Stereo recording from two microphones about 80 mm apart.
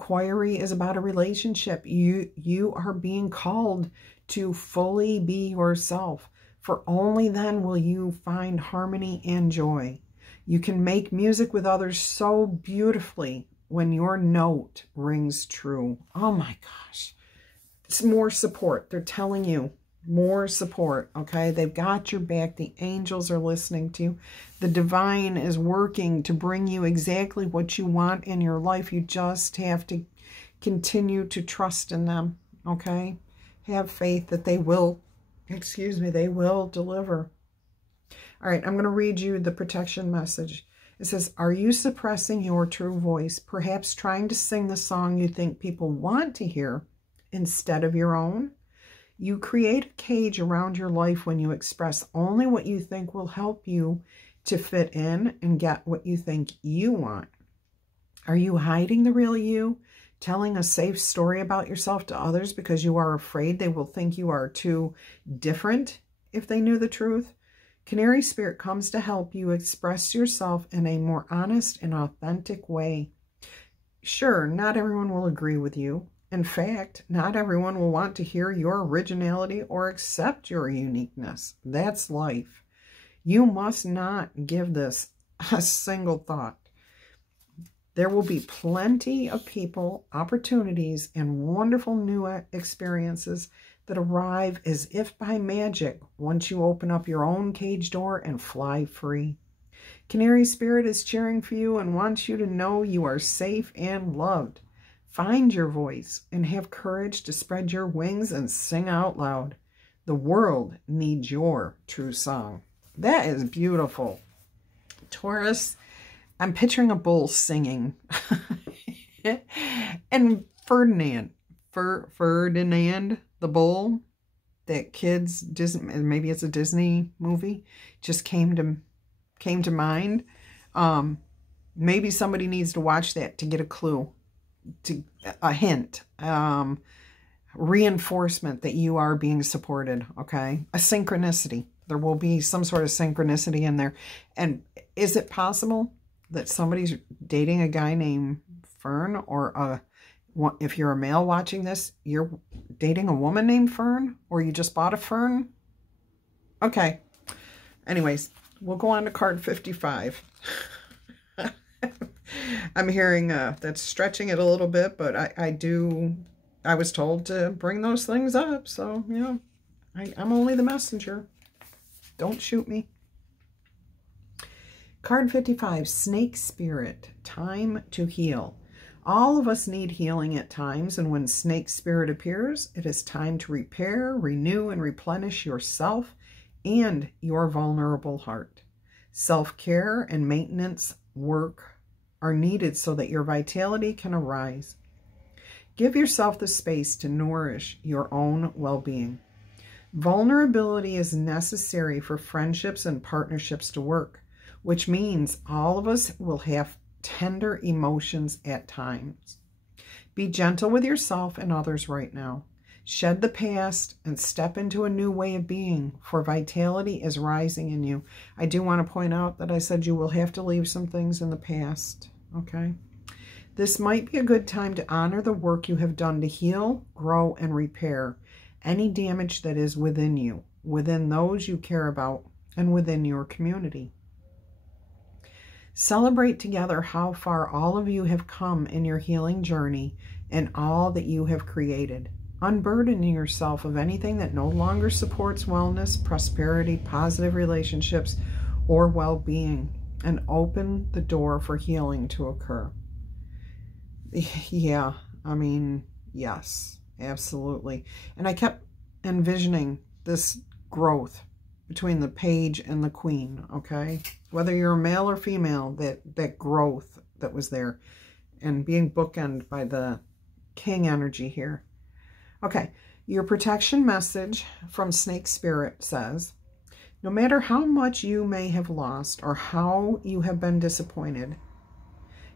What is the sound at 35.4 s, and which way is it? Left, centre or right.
Speech, left.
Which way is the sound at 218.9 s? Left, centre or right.
Left.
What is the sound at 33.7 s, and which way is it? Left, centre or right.
Speech, left.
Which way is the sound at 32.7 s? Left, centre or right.
Left.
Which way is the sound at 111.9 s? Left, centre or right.
Left.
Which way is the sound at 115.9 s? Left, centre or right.
Left.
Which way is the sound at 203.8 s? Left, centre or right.
Left.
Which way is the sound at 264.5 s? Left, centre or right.
Left.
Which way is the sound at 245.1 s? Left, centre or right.
Left.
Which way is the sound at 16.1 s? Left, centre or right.
Left.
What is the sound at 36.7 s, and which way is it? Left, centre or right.
Speech, left.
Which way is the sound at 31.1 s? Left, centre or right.
Centre.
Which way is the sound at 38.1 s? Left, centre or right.
Centre.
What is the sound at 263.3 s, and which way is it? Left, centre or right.
Speech, centre.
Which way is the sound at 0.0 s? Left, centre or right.
Left.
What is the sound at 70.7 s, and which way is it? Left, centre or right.
Speech, left.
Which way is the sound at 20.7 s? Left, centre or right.
Left.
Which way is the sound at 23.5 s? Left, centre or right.
Left.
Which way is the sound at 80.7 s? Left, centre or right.
Left.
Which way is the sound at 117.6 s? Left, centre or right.
Left.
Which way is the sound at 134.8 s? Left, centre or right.
Left.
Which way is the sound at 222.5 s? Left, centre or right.
Centre.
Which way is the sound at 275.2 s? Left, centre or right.
Left.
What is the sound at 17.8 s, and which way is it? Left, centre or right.
Speech, left.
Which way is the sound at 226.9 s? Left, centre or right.
Centre.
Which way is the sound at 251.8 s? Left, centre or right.
Left.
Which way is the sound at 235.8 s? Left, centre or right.
Left.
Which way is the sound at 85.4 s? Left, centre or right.
Left.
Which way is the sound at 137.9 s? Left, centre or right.
Left.